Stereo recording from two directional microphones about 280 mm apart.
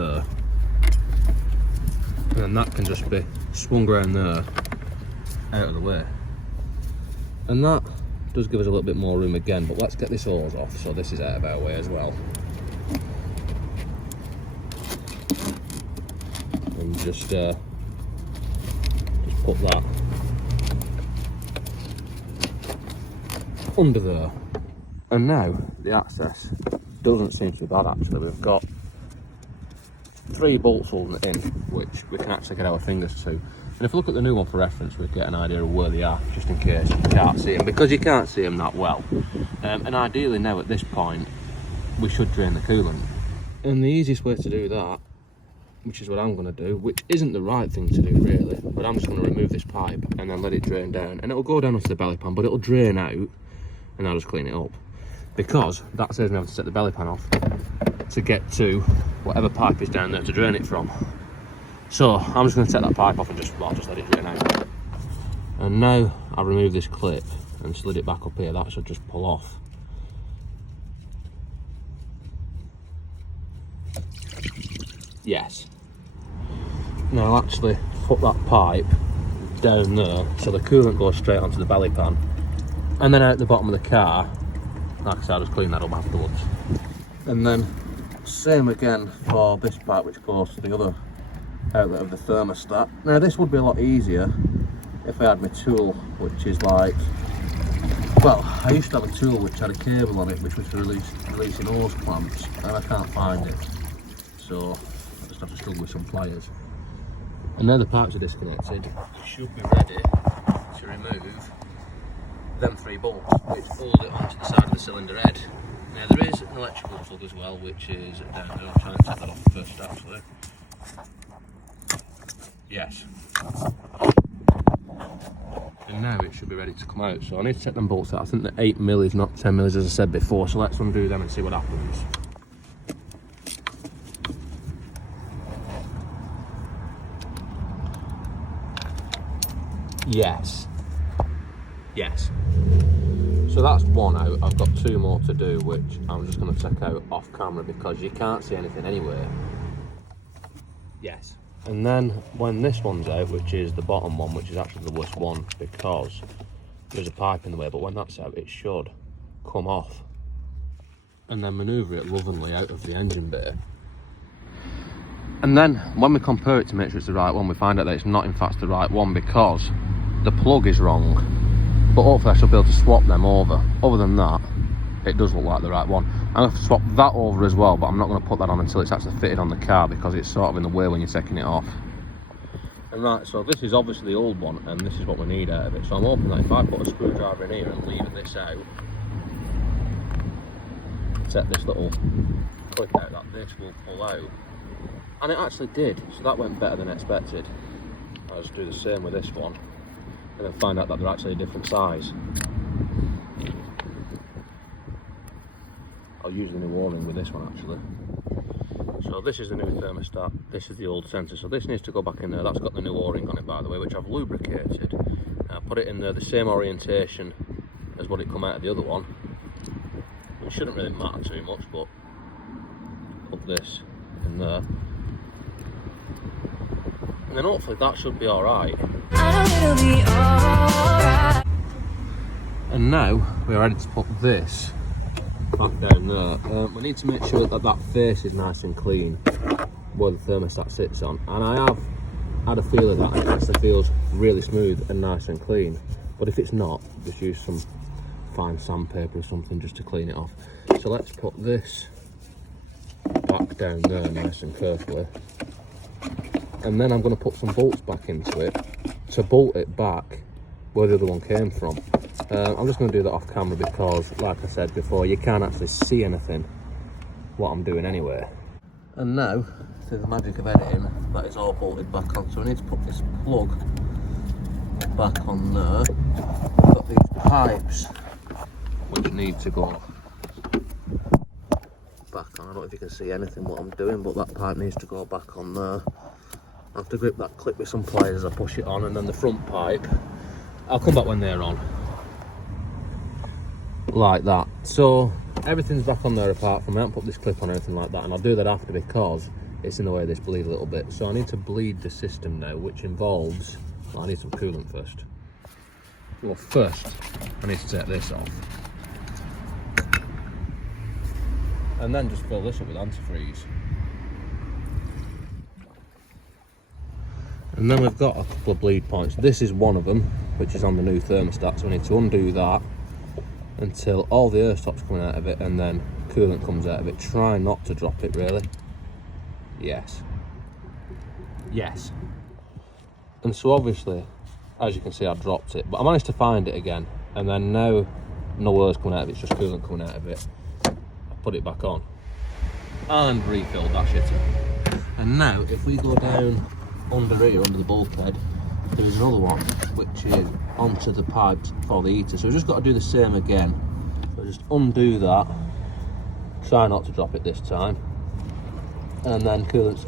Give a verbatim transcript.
there. And then that can just be swung around there, out of the way. And that does give us a little bit more room again, but let's get this hose off so this is out of our way as well. And just, uh, just put that under there. And now the access doesn't seem to be bad actually. We've got three bolts holding it in, which we can actually get our fingers to. And if we look at the new one for reference, we get an idea of where they are, just in case you can't see them, because you can't see them that well. Um, and ideally now at this point, we should drain the coolant. And the easiest way to do that, which is what I'm going to do, which isn't the right thing to do really, but I'm just going to remove this pipe and then let it drain down. And it'll go down onto the belly pan, but it'll drain out, and I'll just clean it up. Because that saves me having to set the belly pan off to get to whatever pipe is down there to drain it from. So I'm just going to take that pipe off and just, well, just let it drain out. And now I've removed this clip and slid it back up here. That should just pull off. Yes. Now I'll actually put that pipe down there so the coolant goes straight onto the belly pan. And then out the bottom of the car, like I said, I'll just clean that up afterwards. And then same again for this part which goes to the other outlet of the thermostat. Now this would be a lot easier if I had my tool, which is like, well, I used to have a tool which had a cable on it which was for release, releasing hose clamps, and I can't find it, so I just have to struggle with some pliers. And now the pipes are disconnected, you should be ready to remove them three bolts which hold it onto the side of the cylinder head. Now there is an electrical plug as well which is down there. I'll try and take that off first actually. Yes. And now it should be ready to come out. So I need to take them bolts out. I think the eight mil is not ten mil as I said before, so let's undo them and see what happens. Yes. Yes. So that's one out. I've got two more to do, which I'm just going to check out off camera because you can't see anything anyway. Yes. And then when this one's out, which is the bottom one, which is actually the worst one because there's a pipe in the way, but when that's out it should come off and then manoeuvre it lovingly out of the engine bay. And then when we compare it to make sure it's the right one, we find out that it's not in fact the right one because the plug is wrong, but hopefully I should be able to swap them over. Other than that, it does look like the right one. I'm going to swap that over as well, but I'm not going to put that on until it's actually fitted on the car because it's sort of in the way when you're taking it off. And right, so this is obviously the old one and this is what we need out of it. So I'm hoping that if I put a screwdriver in here and leave this out, set this little clip out, that this will pull out. And it actually did, so that went better than expected. I'll just do the same with this one, and then find out that they're actually a different size. I'll use the new O-ring with this one actually. So this is the new thermostat, this is the old sensor, so this needs to go back in there. That's got the new O-ring on it, by the way, which I've lubricated. I put it in there the same orientation as what it come out of the other one. It shouldn't really matter too much, but put this in there. And then hopefully that should be alright. Right. And now we're ready to put this back down there. Um, we need to make sure that that face is nice and clean where the thermostat sits on. And I have had a feel of that, and it actually feels really smooth and nice and clean. But if it's not, just use some fine sandpaper or something just to clean it off. So let's put this back down there nice and carefully. And then I'm going to put some bolts back into it to bolt it back where the other one came from. Uh, I'm just going to do that off camera because, like I said before, you can't actually see anything what I'm doing anyway. And now, through the magic of editing, that is all bolted back on. So I need to put this plug back on there. I've got these pipes which need to go back on. I don't know if you can see anything what I'm doing, but that pipe needs to go back on there. I have to grip that clip with some pliers as I push it on, and then the front pipe, I'll come back when they're on. Like that. So everything's back on there apart from I haven't put this clip on or anything like that, and I'll do that after because it's in the way of this bleed a little bit. So I need to bleed the system now, which involves, well, I need some coolant first. Well, first I need to take this off. And then just fill this up with antifreeze. And then we've got a couple of bleed points. This is one of them, which is on the new thermostat, so we need to undo that until all the air stops coming out of it and then coolant comes out of it. Try not to drop it, really. Yes. Yes. And so obviously, as you can see, I dropped it, but I managed to find it again, and then now no air's coming out of it, it's just coolant coming out of it. I put it back on and refilled that shit. And now if we go down under here, under the bulkhead, there is another one which is onto the pipes for the heater. So we've just got to do the same again. So just undo that, try not to drop it this time, and then coolant's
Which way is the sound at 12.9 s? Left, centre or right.
Centre.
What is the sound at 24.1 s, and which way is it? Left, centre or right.
Speech, right.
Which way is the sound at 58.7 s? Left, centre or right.
Centre.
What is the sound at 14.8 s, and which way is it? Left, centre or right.
Vehicle, centre.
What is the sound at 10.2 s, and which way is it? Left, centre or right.
Speech, right.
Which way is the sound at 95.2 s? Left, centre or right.
Left.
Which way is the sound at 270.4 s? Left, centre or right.
Centre.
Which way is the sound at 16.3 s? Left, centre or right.
Centre.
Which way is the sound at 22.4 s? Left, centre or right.
Centre.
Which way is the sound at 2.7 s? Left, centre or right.
Centre.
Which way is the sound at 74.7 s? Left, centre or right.
Centre.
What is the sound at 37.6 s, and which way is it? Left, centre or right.
Speech, centre.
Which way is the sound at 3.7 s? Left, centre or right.
Right.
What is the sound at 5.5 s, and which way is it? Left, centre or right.
Speech, right.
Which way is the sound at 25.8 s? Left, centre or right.
Centre.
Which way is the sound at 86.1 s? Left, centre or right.
Centre.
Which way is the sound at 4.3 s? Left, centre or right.
Centre.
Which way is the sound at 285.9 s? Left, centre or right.
Centre.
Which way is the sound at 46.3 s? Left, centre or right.
Right.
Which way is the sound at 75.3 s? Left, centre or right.
Left.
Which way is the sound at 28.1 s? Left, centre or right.
Centre.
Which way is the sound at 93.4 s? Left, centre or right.
Left.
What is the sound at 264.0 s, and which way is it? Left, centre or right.
Speech, centre.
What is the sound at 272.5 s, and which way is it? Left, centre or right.
Speech, centre.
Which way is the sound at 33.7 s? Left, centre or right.
Left.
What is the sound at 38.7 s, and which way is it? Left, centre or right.
Speech, left.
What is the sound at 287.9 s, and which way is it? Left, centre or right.
Speech, centre.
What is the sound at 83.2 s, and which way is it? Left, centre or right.
Speech, centre.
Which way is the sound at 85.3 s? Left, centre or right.
Left.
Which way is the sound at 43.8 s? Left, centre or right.
Centre.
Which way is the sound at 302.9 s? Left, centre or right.
Centre.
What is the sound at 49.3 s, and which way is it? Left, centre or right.
Speech, centre.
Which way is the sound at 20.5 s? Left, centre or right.
Centre.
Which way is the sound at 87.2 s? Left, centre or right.
Left.